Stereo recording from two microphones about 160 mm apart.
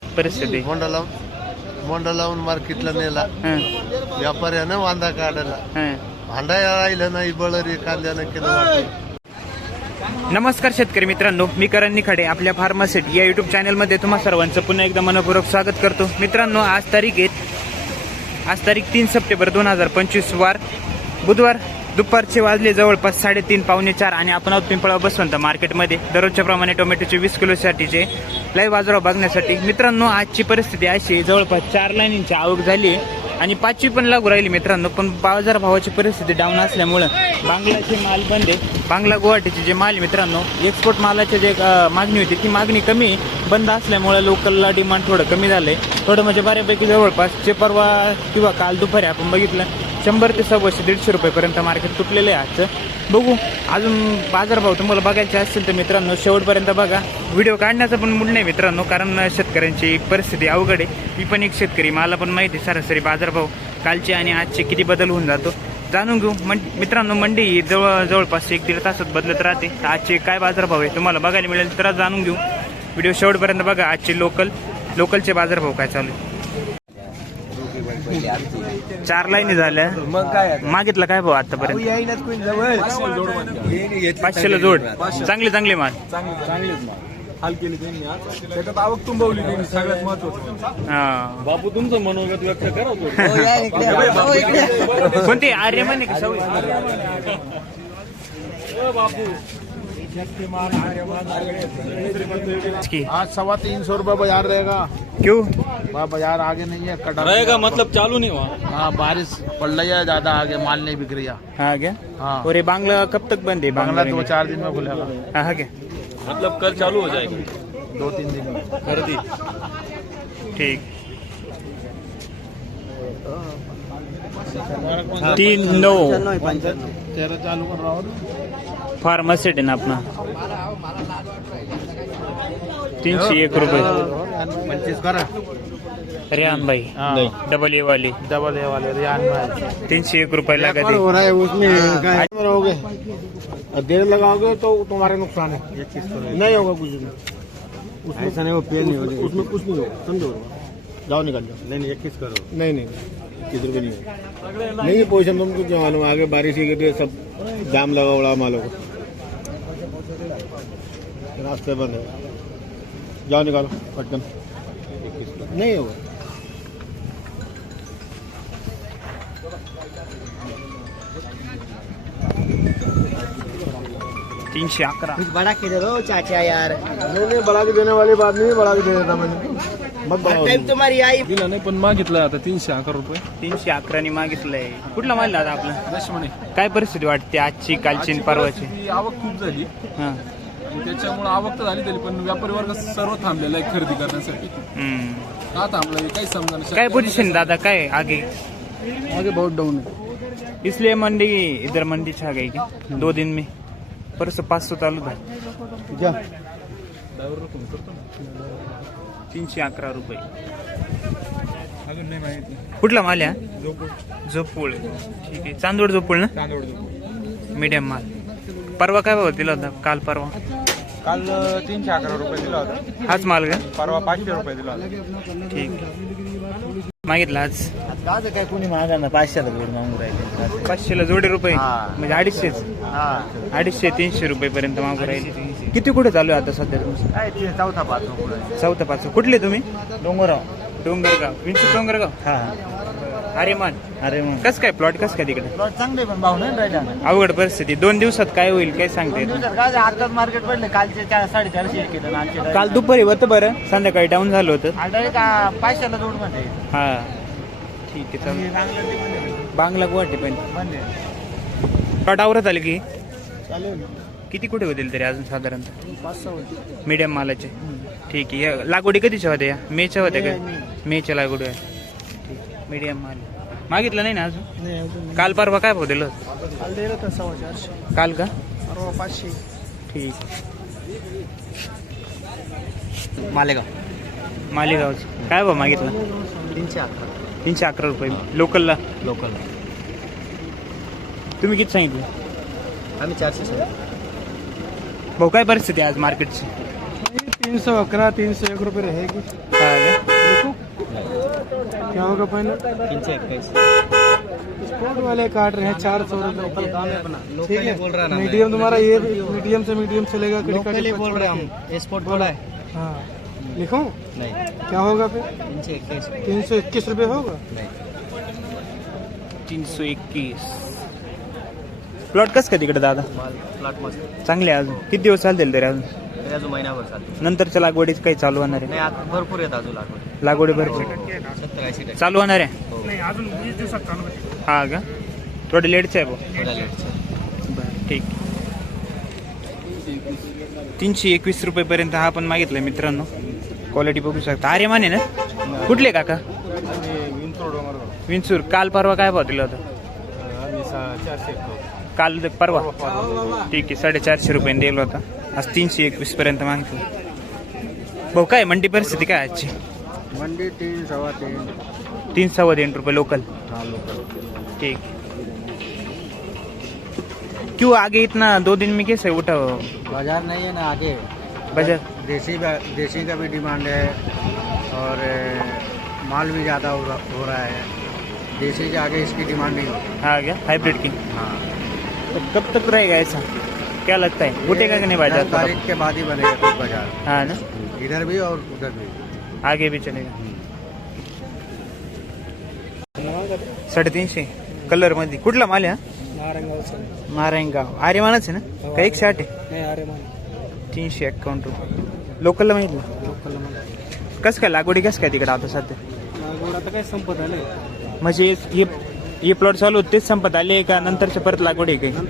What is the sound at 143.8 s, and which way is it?
A man's voice, 85° left.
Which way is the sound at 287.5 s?
20° left (ahead or behind).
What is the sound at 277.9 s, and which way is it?
Speech, 10° left (ahead or behind).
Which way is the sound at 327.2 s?
20° left (ahead or behind).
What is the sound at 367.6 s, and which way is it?
Speech, 25° left (ahead or behind).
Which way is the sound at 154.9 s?
90° left.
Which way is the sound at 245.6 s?
25° left (ahead or behind).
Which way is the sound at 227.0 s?
Centre (ahead or behind).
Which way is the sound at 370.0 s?
30° left (ahead or behind).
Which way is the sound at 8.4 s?
20° right (ahead or behind).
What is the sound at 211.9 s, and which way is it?
Speech, 75° left (ahead or behind).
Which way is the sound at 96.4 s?
45° right (ahead or behind).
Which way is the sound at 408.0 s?
25° left (ahead or behind).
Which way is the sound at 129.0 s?
25° left (ahead or behind).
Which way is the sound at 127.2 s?
25° right (ahead or behind).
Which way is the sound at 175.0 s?
25° left (ahead or behind).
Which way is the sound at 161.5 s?
50° left (ahead or behind).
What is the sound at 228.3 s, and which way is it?
Speech, 50° left (ahead or behind).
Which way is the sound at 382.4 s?
25° left (ahead or behind).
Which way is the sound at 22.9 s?
5° left (ahead or behind).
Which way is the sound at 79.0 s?
15° left (ahead or behind).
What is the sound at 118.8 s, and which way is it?
Speech, 60° left (ahead or behind).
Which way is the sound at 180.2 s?
90° left.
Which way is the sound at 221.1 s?
20° left (ahead or behind).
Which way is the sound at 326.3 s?
30° left (ahead or behind).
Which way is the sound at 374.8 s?
15° left (ahead or behind).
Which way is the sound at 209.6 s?
5° left (ahead or behind).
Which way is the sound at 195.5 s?
30° left (ahead or behind).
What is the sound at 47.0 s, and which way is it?
Speech, 15° left (ahead or behind).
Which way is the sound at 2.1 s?
20° left (ahead or behind).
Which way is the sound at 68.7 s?
5° left (ahead or behind).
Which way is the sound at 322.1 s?
15° left (ahead or behind).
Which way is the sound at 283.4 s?
90° left.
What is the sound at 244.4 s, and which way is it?
Speech, 5° left (ahead or behind).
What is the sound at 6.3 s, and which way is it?
Speech, centre (ahead or behind).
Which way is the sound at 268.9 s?
5° right (ahead or behind).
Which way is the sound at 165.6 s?
90° left.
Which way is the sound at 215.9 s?
10° left (ahead or behind).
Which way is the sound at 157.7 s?
65° left (ahead or behind).